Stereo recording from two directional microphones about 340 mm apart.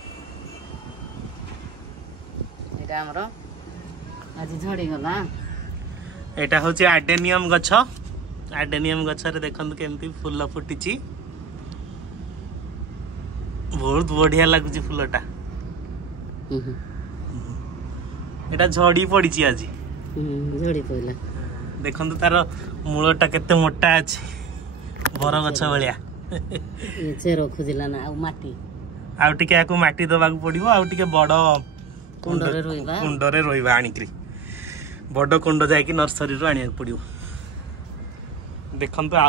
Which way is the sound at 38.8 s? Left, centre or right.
Right.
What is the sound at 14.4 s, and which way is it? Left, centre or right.
Speech, centre.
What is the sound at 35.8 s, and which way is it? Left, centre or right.
Speech, right.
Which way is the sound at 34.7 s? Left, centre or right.
Centre.